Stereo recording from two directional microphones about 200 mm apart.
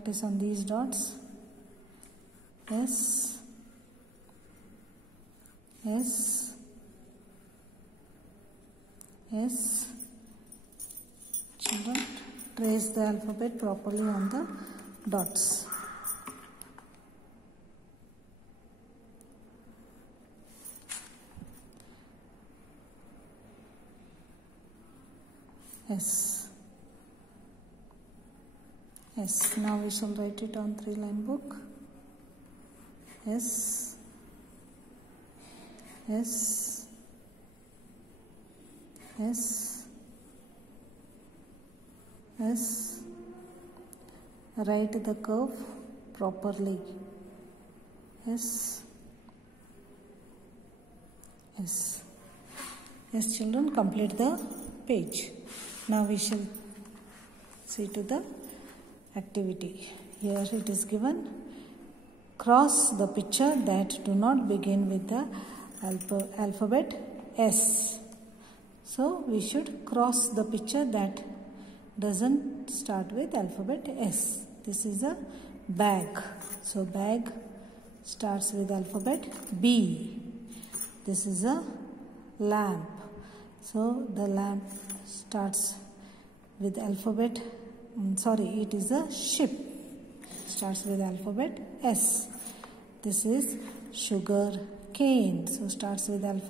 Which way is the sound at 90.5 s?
25° right (ahead or behind).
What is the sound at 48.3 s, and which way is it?
A woman's voice, 20° right (ahead or behind).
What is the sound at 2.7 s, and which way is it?
A woman's voice, 20° right (ahead or behind).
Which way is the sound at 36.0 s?
20° right (ahead or behind).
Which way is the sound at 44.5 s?
20° right (ahead or behind).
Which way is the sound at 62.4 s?
20° right (ahead or behind).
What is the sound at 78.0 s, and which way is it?
A woman's voice, 20° right (ahead or behind).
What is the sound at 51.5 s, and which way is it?
Speech, 20° right (ahead or behind).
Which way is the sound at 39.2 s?
20° right (ahead or behind).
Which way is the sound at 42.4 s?
20° right (ahead or behind).